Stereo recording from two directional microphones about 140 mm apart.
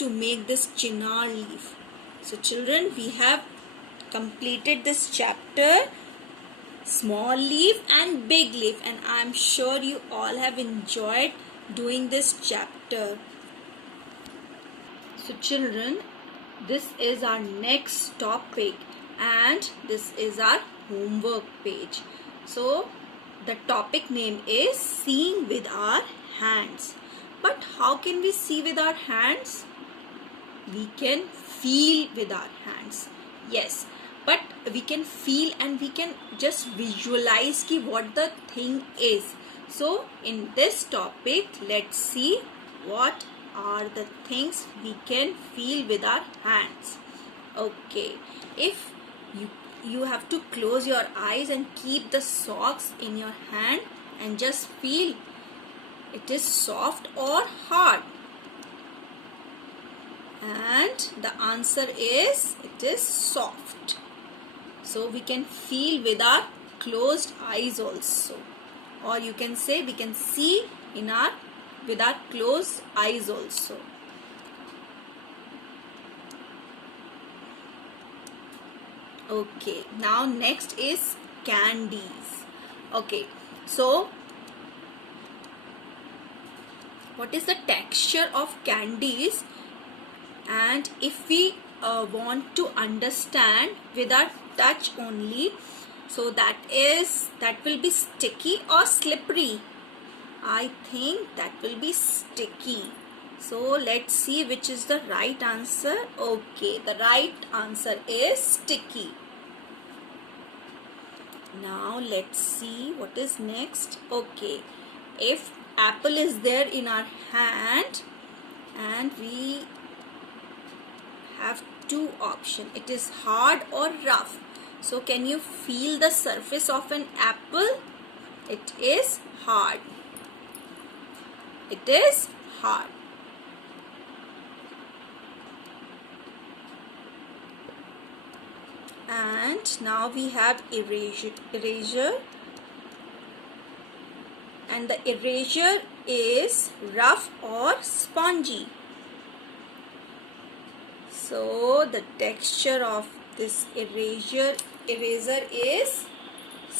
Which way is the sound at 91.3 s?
25° right (ahead or behind).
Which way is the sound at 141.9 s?
35° right (ahead or behind).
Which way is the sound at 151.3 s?
25° right (ahead or behind).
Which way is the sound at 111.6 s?
30° right (ahead or behind).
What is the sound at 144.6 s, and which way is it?
A woman's voice, 30° right (ahead or behind).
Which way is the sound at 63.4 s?
35° right (ahead or behind).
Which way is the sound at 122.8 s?
30° right (ahead or behind).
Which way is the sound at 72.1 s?
20° right (ahead or behind).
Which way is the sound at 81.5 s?
35° right (ahead or behind).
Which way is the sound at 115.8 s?
30° right (ahead or behind).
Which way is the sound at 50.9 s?
25° right (ahead or behind).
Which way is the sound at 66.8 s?
45° right (ahead or behind).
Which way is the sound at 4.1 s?
50° right (ahead or behind).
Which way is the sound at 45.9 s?
30° right (ahead or behind).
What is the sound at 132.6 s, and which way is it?
Speech, 30° right (ahead or behind).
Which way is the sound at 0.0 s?
40° right (ahead or behind).